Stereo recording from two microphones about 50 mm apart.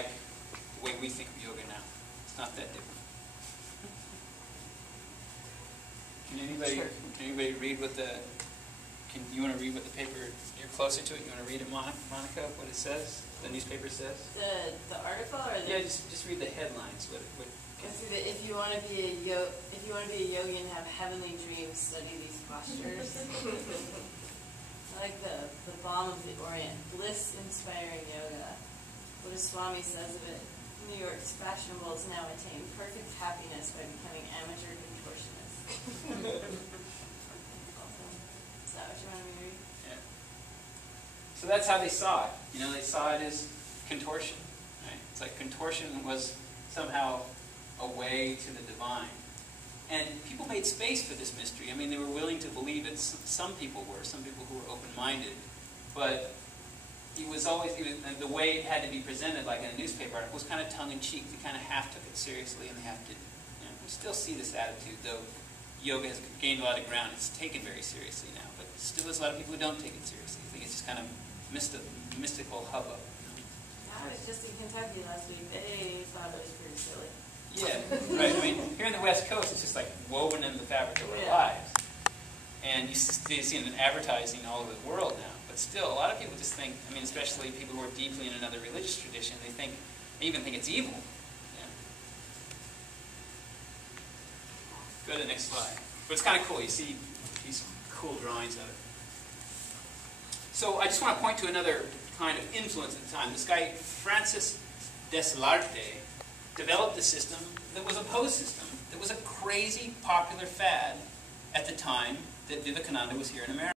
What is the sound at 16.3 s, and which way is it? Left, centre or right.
A man's voice, centre.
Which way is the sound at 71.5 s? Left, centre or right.
Centre.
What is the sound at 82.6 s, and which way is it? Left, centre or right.
Speech, centre.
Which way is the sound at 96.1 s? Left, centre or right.
Centre.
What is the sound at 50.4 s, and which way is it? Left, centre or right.
Speech, centre.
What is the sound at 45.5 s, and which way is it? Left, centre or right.
A man's voice, centre.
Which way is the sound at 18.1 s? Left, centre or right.
Left.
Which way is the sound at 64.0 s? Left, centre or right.
Centre.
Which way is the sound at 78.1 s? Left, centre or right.
Left.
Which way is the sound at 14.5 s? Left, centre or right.
Left.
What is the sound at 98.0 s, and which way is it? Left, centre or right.
Speech, centre.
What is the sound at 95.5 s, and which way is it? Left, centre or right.
Speech, centre.